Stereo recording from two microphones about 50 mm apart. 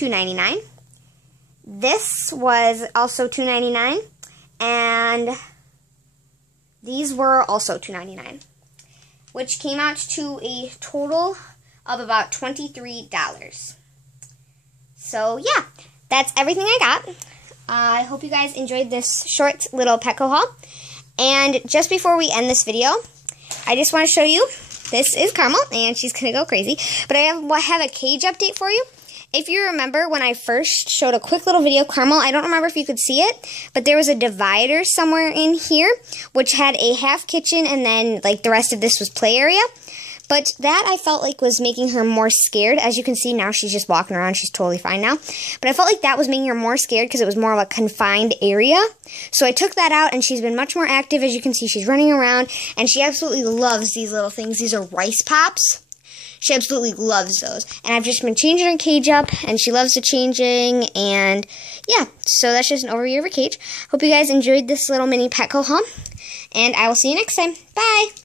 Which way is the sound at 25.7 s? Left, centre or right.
Right.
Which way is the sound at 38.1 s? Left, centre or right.
Right.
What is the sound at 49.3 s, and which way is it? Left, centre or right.
Speech, right.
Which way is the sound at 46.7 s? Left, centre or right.
Right.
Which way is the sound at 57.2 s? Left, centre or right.
Right.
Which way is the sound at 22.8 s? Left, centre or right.
Right.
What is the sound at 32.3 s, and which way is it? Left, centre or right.
A woman's voice, right.